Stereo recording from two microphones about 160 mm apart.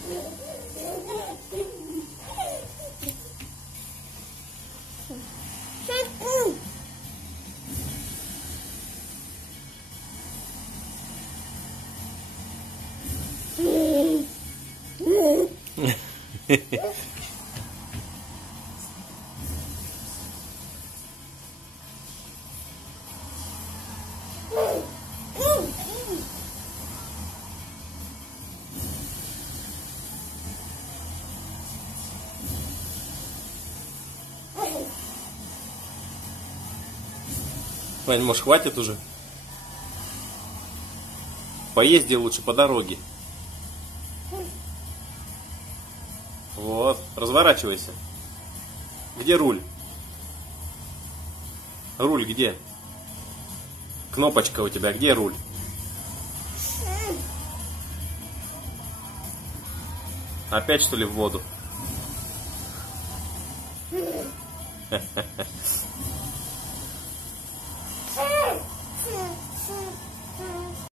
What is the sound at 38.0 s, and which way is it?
Speech, 30° right (ahead or behind).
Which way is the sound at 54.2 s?
25° right (ahead or behind).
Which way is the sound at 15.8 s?
40° right (ahead or behind).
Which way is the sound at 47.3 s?
25° right (ahead or behind).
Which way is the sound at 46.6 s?
20° right (ahead or behind).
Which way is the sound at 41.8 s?
30° right (ahead or behind).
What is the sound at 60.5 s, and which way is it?
Speech, 10° right (ahead or behind).